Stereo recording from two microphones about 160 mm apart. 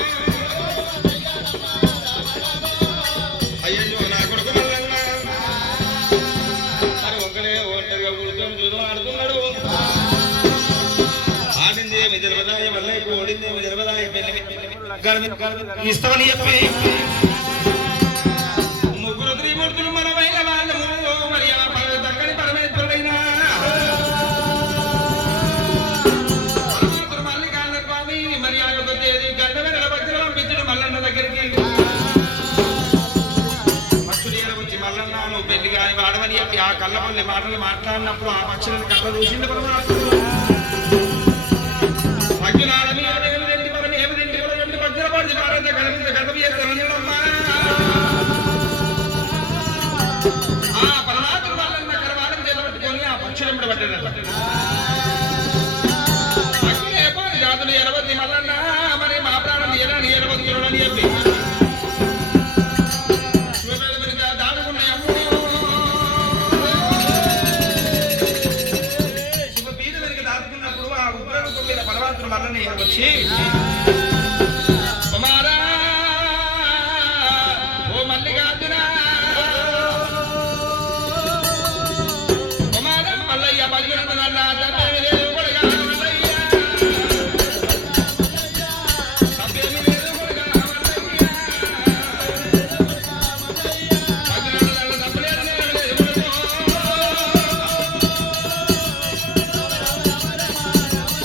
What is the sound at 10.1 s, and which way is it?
Music, 50° left (ahead or behind).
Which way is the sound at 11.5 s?
90° right.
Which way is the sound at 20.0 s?
50° right (ahead or behind).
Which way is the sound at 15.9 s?
60° right (ahead or behind).